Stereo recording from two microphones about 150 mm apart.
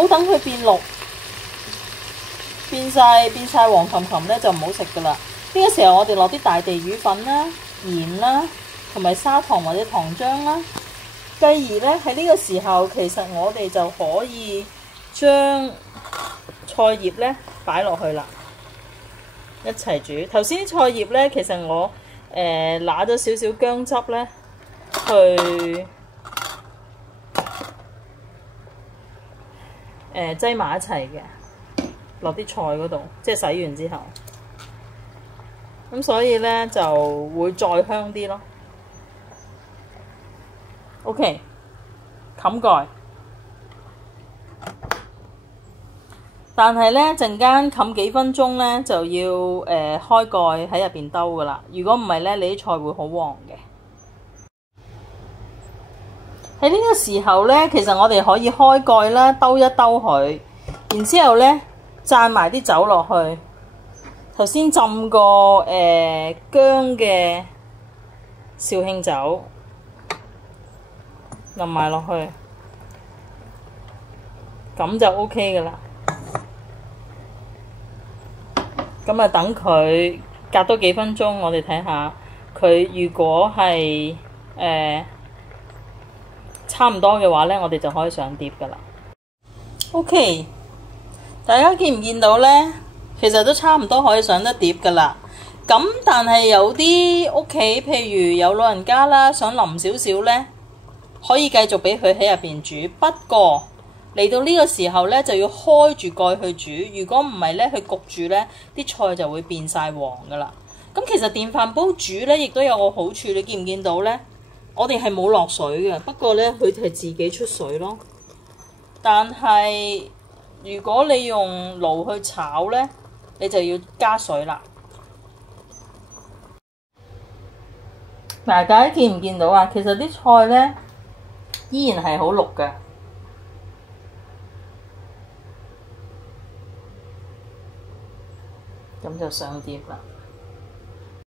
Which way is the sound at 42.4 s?
10° right (ahead or behind).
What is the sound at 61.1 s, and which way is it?
A woman's voice, 20° right (ahead or behind).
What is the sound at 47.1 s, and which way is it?
A woman's voice, 10° right (ahead or behind).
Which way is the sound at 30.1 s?
10° right (ahead or behind).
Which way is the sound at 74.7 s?
10° right (ahead or behind).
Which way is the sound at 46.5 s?
10° right (ahead or behind).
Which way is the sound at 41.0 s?
10° right (ahead or behind).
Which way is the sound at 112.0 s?
Centre (ahead or behind).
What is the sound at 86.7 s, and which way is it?
Speech, 5° right (ahead or behind).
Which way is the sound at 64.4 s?
30° right (ahead or behind).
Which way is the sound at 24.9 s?
Centre (ahead or behind).